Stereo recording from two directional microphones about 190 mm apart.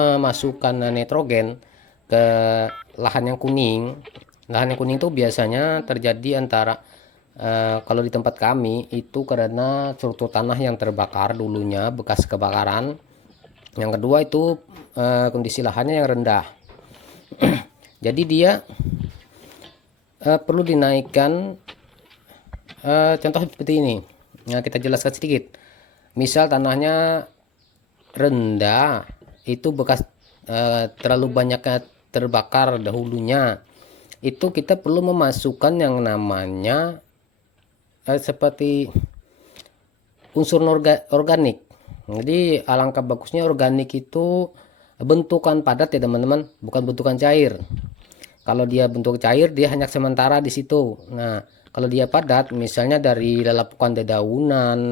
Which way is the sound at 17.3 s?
35° left (ahead or behind).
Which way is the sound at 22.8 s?
40° left (ahead or behind).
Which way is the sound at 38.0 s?
40° left (ahead or behind).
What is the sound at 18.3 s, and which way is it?
Speech, 40° left (ahead or behind).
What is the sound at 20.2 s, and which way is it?
Speech, 45° left (ahead or behind).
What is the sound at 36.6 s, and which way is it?
Speech, 45° left (ahead or behind).